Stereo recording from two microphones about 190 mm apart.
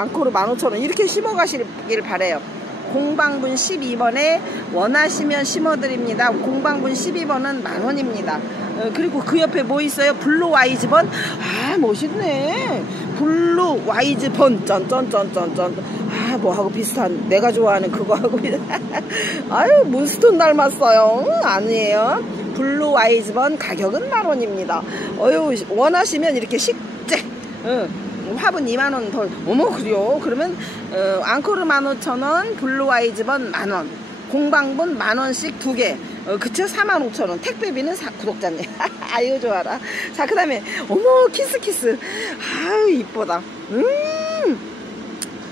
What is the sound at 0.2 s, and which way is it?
Speech, 15° right (ahead or behind).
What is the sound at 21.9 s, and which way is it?
Speech, 15° right (ahead or behind).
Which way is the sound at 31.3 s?
5° right (ahead or behind).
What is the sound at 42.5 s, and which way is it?
Speech, 5° left (ahead or behind).